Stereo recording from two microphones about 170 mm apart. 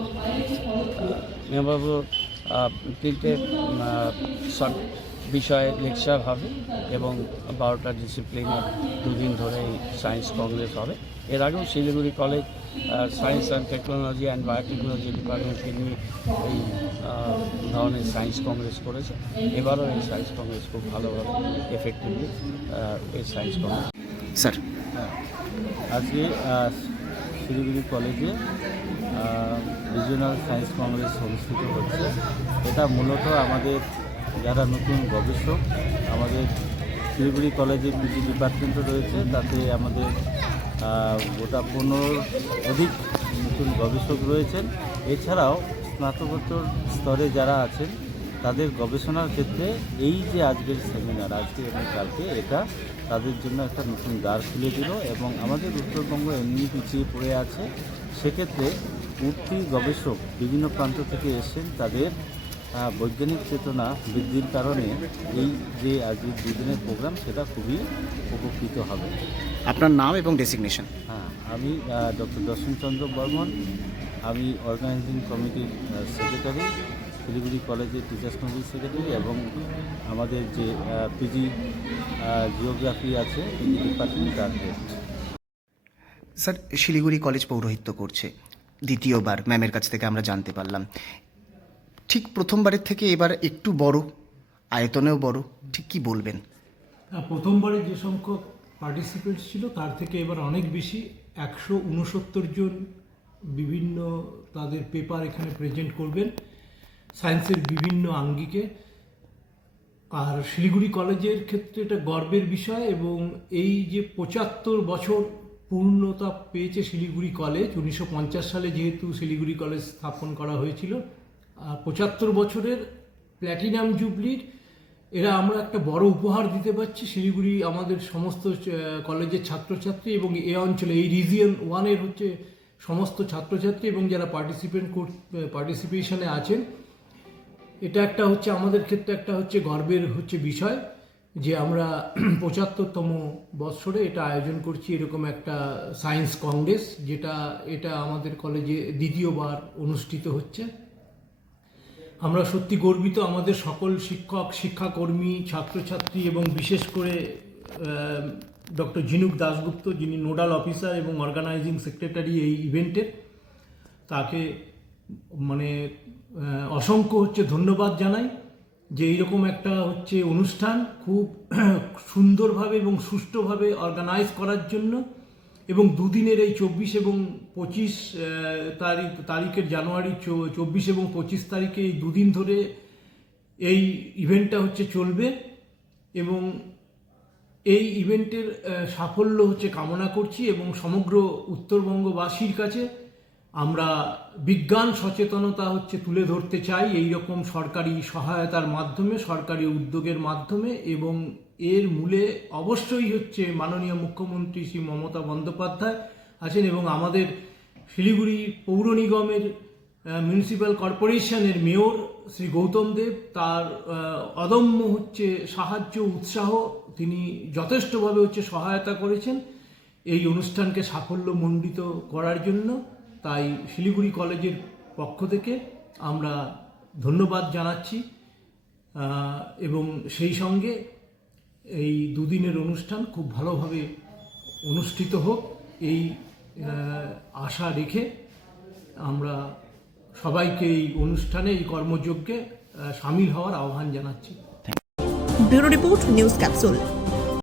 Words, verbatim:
মেয়রবাবু printed short বিষয়ে lecture হবে এবং বারোটা ডিসিপ্লিনের দুদিন ধরে এই সায়েন্স কংগ্রেস হবে। এর আগেও Siliguri college science and technology and biotechnology ডিপার্টমেন্টকে নিয়ে এই ধরনের সায়েন্স কংগ্রেস করেছে। এবারও এই সায়েন্স কংগ্রেস খুব ভালোভাবে এফেক্টিভলি এই সায়েন্স কংগ্রেস। স্যার আজকে শিলিগুড়ি কলেজে রিজিওনাল সায়েন্স কংগ্রেস অনুষ্ঠিত হচ্ছে। এটা মূলত আমাদের যারা নতুন গবেষক, আমাদের শিলিগুড়ি কলেজে পিজি ডিপার্টমেন্টও রয়েছে, তাতে আমাদের গোটা পনেরোর অধিক নতুন গবেষক রয়েছেন। এছাড়াও স্নাতকোত্তর স্তরে যারা আছেন তাদের গবেষণার ক্ষেত্রে এই যে আজকের সেমিনার আজকে এবং কালকে, এটা তাদের জন্য একটা নতুন দ্বার খুলে দিল এবং আমাদের উত্তরবঙ্গ এমনি পিছিয়ে পড়ে আছে। সেক্ষেত্রে উঠতি গবেষক বিভিন্ন প্রান্ত থেকে এসেছেন, তাদের বৈজ্ঞানিক চেতনা বৃদ্ধির কারণে এই যে আজকের দুদিনের প্রোগ্রাম সেটা খুবই উপকৃত হবে। আপনার নাম এবং ডেসিগনেশন? হ্যাঁ, আমি ডক্টর দর্শন চন্দ্র বর্মন, আমি অর্গানাইজিং কমিটির সেক্রেটারি, শিলিগুড়ি কলেজের টিচার্স কমিটির সেক্রেটারি এবং আমাদের যে পিজি জিওগ্রাফি আছে পিজি ডিপার্টমেন্ট তার হেড। স্যার, শিলিগুড়ি কলেজ পৌরোহিত্য করছে দ্বিতীয়বার, ম্যামের কাছ থেকে আমরা জানতে পারলাম। ঠিক প্রথমবারের থেকে এবার একটু বড়, আয়তনেও বড়, ঠিক কি বলবেন? প্রথমবারে যে সংখ্যক পার্টিসিপেন্টস ছিল তার থেকে এবার অনেক বেশি, একশো উনসত্তর জন বিভিন্ন তাদের পেপার এখানে প্রেজেন্ট করবেন সায়েন্সের বিভিন্ন আঙ্গিকে। আর শিলিগুড়ি কলেজের ক্ষেত্রে এটা গর্বের বিষয় এবং এই যে পঁচাত্তর বছর পূর্ণতা পেয়েছে শিলিগুড়ি কলেজ, উনিশশো পঞ্চাশ সালে যেহেতু শিলিগুড়ি কলেজ স্থাপন করা হয়েছিল, পঁচাত্তর বছরের প্ল্যাটিনাম জুবলির এরা আমরা একটা বড় উপহার দিতে পারছি শিলিগুড়ি আমাদের সমস্ত কলেজের ছাত্রছাত্রী এবং এ অঞ্চলে এই রিজিয়ন ওয়ানের হচ্ছে সমস্ত ছাত্রছাত্রী এবং যারা পার্টিসিপেন্ট পার্টিসিপেশনে আছেন। এটা একটা হচ্ছে আমাদের ক্ষেত্রে একটা হচ্ছে গর্বের হচ্ছে বিষয় যে আমরা পঁচাত্তরতম বৎসরে এটা আয়োজন করছি, এরকম একটা সায়েন্স কংগ্রেস, যেটা এটা আমাদের কলেজে দ্বিতীয়বার অনুষ্ঠিত হচ্ছে। আমরা সত্যি গর্বিত, আমাদের সকল শিক্ষক, শিক্ষাকর্মী, ছাত্রছাত্রী এবং বিশেষ করে ডক্টর ঝিনুক দাশগুপ্ত, যিনি নোডাল অফিসার এবং অর্গানাইজিং সেক্রেটারি এই ইভেন্টের, তাকে মানে অসংখ্য হচ্ছে ধন্যবাদ জানাই যে এইরকম একটা হচ্ছে অনুষ্ঠান খুব সুন্দরভাবে এবং সুষ্ঠুভাবে অর্গানাইজ করার জন্য এবং দুদিনের এই চব্বিশ এবং পঁচিশ তারিখ তারিখের জানুয়ারি চব্বিশ এবং পঁচিশ তারিখে এই দুদিন ধরে এই ইভেন্টটা হচ্ছে চলবে এবং এই ইভেন্টের সাফল্য হচ্ছে কামনা করছি এবং সমগ্র উত্তরবঙ্গবাসীর কাছে আমরা বিজ্ঞান সচেতনতা হচ্ছে তুলে ধরতে চাই এই রকম সরকারি সহায়তার মাধ্যমে, সরকারি উদ্যোগের মাধ্যমে এবং এর মূলে অবশ্যই হচ্ছে মাননীয় মুখ্যমন্ত্রী শ্রী মমতা বন্দ্যোপাধ্যায় আছেন এবং আমাদের শিলিগুড়ি পৌর নিগমের মিউনিসিপ্যাল কর্পোরেশনের মেয়র শ্রী গৌতম দেব, তার অদম্য হচ্ছে সাহায্য উৎসাহ, তিনি যথেষ্টভাবে হচ্ছে সহায়তা করেছেন এই অনুষ্ঠানকে সাফল্যমণ্ডিত করার জন্য। তাই শিলিগুড়ি কলেজের পক্ষ থেকে আমরা ধন্যবাদ জানাচ্ছি এবং সেই সঙ্গে এই দুদিনের অনুষ্ঠান খুব ভালোভাবে অনুষ্ঠিত হোক এই আশা রেখে আমরা সবাইকে এই অনুষ্ঠানে, এই কর্মযজ্ঞে সামিল হওয়ার আহ্বান জানাচ্ছি। Bureau report, news capsule.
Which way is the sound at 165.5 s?
5° left (ahead or behind).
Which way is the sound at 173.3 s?
10° left (ahead or behind).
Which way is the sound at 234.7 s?
10° left (ahead or behind).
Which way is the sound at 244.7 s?
10° left (ahead or behind).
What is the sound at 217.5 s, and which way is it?
A man's voice, 10° left (ahead or behind).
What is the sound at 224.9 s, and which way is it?
A man's voice, 10° left (ahead or behind).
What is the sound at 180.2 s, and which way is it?
Speech, 5° left (ahead or behind).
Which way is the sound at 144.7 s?
Centre (ahead or behind).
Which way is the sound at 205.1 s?
10° left (ahead or behind).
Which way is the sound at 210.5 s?
10° left (ahead or behind).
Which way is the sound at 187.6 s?
10° left (ahead or behind).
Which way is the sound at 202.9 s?
5° left (ahead or behind).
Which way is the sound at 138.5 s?
Centre (ahead or behind).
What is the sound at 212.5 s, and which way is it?
Speech, 10° left (ahead or behind).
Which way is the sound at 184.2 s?
5° left (ahead or behind).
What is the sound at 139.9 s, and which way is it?
A man's voice, 30° left (ahead or behind).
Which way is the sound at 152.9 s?
5° left (ahead or behind).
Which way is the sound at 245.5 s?
Centre (ahead or behind).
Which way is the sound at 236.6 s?
5° left (ahead or behind).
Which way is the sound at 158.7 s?
10° left (ahead or behind).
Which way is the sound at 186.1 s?
10° left (ahead or behind).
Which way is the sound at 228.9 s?
10° left (ahead or behind).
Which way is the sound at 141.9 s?
Centre (ahead or behind).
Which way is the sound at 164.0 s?
5° left (ahead or behind).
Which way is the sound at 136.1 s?
5° left (ahead or behind).